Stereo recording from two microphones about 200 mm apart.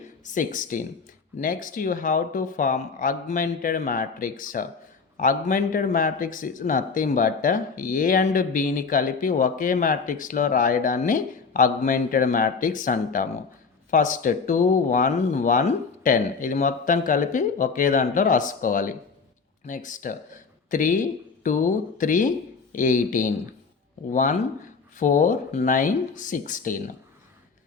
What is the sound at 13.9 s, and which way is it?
Speech, 40° left (ahead or behind).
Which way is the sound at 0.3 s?
40° left (ahead or behind).